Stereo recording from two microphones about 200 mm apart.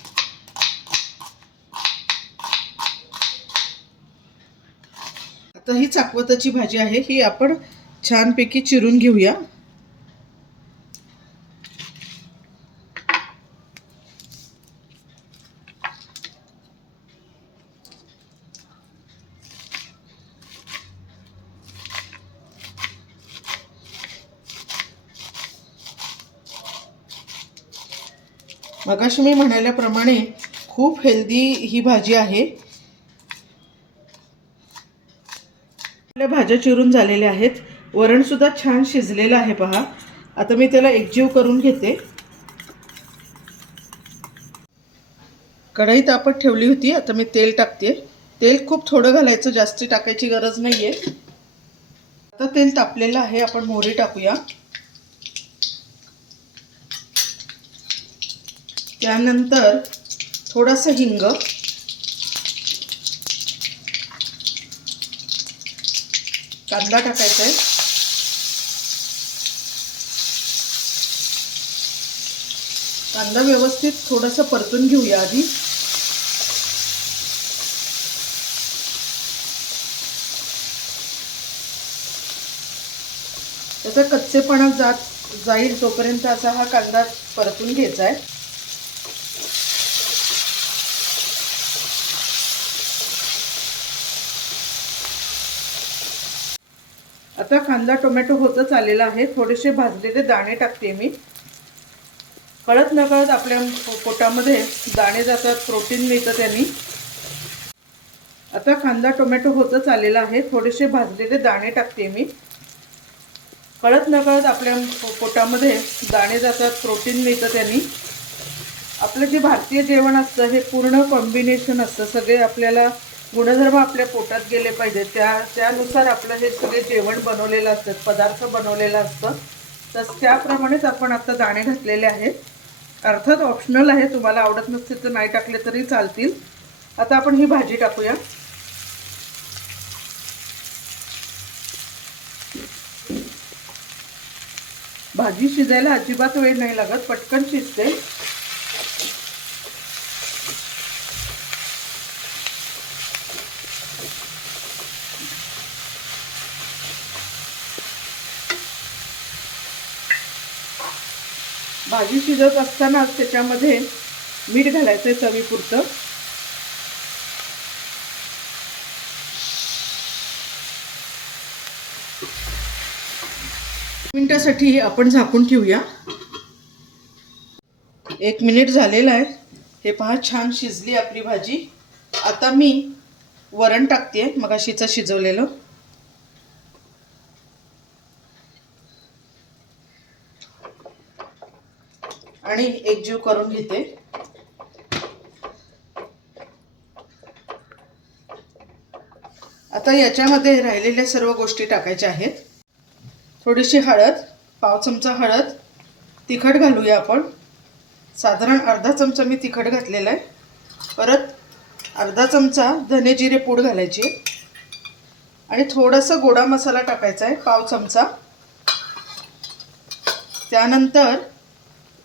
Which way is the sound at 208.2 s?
60° right (ahead or behind).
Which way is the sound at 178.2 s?
40° right (ahead or behind).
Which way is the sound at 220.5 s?
55° right (ahead or behind).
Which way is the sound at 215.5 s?
55° right (ahead or behind).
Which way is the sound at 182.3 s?
45° right (ahead or behind).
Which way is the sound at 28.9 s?
55° right (ahead or behind).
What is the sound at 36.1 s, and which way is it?
Speech, 35° right (ahead or behind).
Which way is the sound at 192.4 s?
55° right (ahead or behind).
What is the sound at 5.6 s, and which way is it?
A woman's voice, 55° right (ahead or behind).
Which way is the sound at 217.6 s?
65° right (ahead or behind).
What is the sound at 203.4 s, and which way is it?
Speech, 55° right (ahead or behind).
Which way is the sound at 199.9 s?
55° right (ahead or behind).